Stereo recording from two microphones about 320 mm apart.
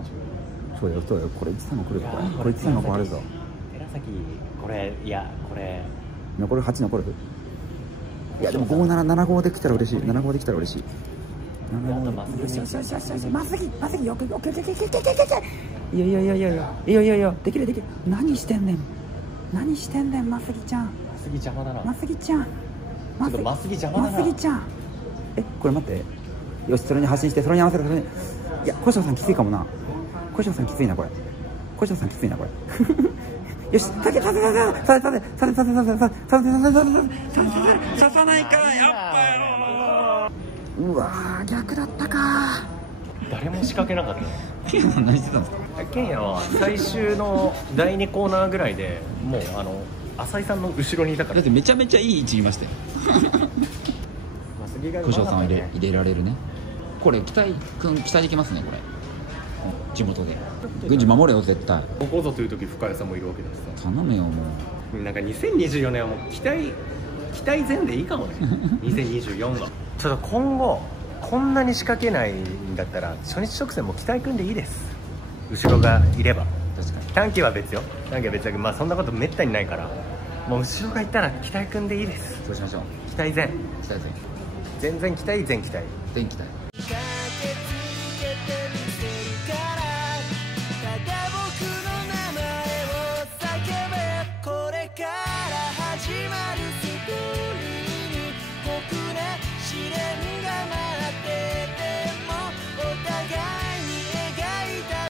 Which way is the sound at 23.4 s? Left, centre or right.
Centre.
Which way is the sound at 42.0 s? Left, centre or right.
Centre.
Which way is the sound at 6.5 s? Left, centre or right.
Centre.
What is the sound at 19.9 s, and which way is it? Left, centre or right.
A man's voice, centre.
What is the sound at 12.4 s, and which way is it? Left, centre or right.
A man's voice, centre.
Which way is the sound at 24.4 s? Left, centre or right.
Centre.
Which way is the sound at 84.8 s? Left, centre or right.
Centre.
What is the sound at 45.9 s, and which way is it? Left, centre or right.
A man's voice, centre.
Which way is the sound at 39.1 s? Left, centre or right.
Right.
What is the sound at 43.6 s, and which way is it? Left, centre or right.
A man's voice, centre.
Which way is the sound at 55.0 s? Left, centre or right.
Centre.